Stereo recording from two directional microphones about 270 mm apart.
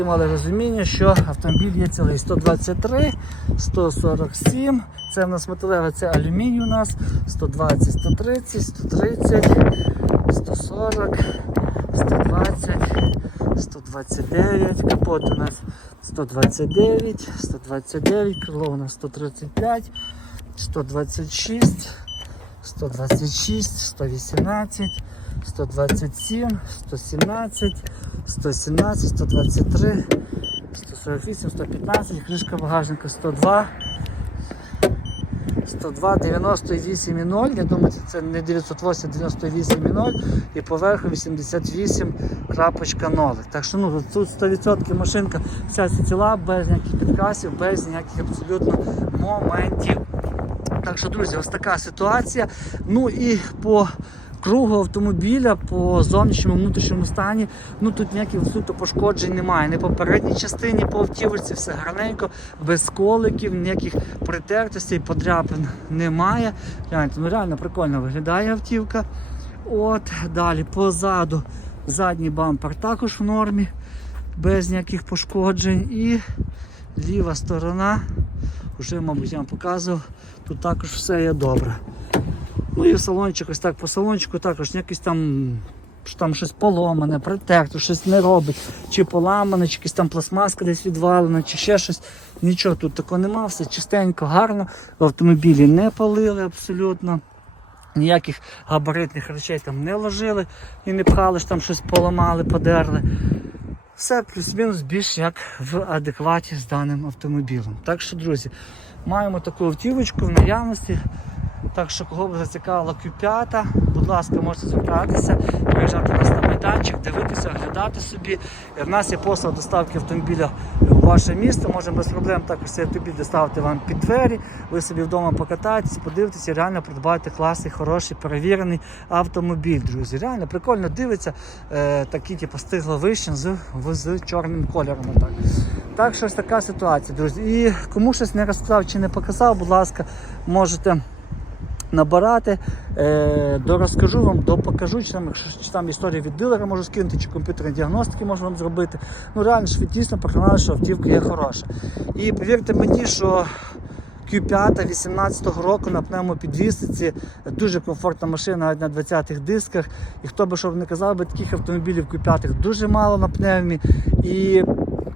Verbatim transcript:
Мали розуміння, що автомобіль є цілий. сто двадцять три, сто сорок сім, це в нас металеве, це алюміній у нас, сто двадцять, сто тридцять, сто тридцять, сто сорок, сто двадцять, сто двадцять дев'ять, капот у нас сто двадцять дев'ять, сто двадцять дев'ять, крило у нас сто тридцять п'ять, сто двадцять шість, сто двадцять шість, сто вісімнадцять, сто двадцять сім, сто сімнадцять, сто сімнадцять, сто двадцять три, сто сорок вісім, сто п'ятнадцять, кришка багажника сто два, сто два, дев'яносто вісім і ноль, я думаю, це не дев'ятсот вісім, дев'яносто вісім і ноль, і поверху вісімдесят вісім крапочка ноль. Так що ну, тут сто відсотків машинка вся ціла, без ніяких підкрасів, без ніяких абсолютно моментів. Так що, друзі, ось така ситуація. Ну і по кругу автомобіля, по зовнішньому внутрішньому стані, ну тут ніяких суто пошкоджень немає. Не по передній частині, по автівці, все гарненько, без коликів, ніяких притертостей, подряпин немає. Гляньте, ну реально прикольно виглядає автівка. От, далі позаду задній бампер також в нормі, без ніяких пошкоджень. І ліва сторона, вже, мабуть, я вам показував, тут також все є добре. Ну і в салончик, ось так по салончику також якось там, там щось поломане, притерто, щось не робить, чи поламане, чи якась там пластмаска десь відвалена, чи ще щось. Нічого тут такого нема, все чистенько, гарно, в автомобілі не палили абсолютно, ніяких габаритних речей там не ложили і не пхали, що там щось поламали, подерли. Все плюс-мінус більш як в адекваті з даним автомобілем. Так що, друзі, маємо таку автівочку в наявності. Так що, кого б зацікавила кю п'ять, будь ласка, можете звертатися, приїжджати нас на майданчик, дивитися, оглядати собі. І в нас є послуга доставки автомобіля у ваше місто. Можемо без проблем також цей автомобіль доставити вам під двері. Ви собі вдома покатаєтесь, подивитеся і реально придбаєте класний, хороший, перевірений автомобіль, друзі. Реально прикольно дивиться, е, такі типу, стигловищен з, з чорним кольором. Так. так що ось така ситуація, друзі. І кому щось не розказав чи не показав, будь ласка, можете набирати, е, дорозкажу вам, допокажу, чи там, чи там історію від дилера можу скинути, чи комп'ютерні діагностики можу вам зробити. Ну реально ж ви дійсно переконали, що автівка є хороша. І повірте мені, що кю п'ять вісімнадцятого року на пневмопідвісці, дуже комфортна машина, навіть на двадцятих дисках. І хто би що б не казав, би таких автомобілів кю п'ять дуже мало на пневмі. І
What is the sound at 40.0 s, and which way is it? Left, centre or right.
Speech, centre.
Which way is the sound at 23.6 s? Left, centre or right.
Centre.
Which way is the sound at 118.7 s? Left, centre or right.
Centre.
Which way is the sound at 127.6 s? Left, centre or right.
Centre.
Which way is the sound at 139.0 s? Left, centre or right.
Centre.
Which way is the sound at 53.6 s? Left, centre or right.
Centre.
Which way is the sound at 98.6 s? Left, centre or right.
Centre.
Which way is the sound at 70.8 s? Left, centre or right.
Centre.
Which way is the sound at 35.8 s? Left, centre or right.
Centre.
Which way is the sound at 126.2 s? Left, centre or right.
Centre.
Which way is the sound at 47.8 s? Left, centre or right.
Centre.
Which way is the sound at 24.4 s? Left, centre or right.
Centre.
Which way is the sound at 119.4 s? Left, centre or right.
Left.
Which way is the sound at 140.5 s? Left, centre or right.
Centre.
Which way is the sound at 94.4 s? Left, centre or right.
Centre.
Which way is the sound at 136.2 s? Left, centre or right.
Centre.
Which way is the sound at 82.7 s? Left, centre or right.
Centre.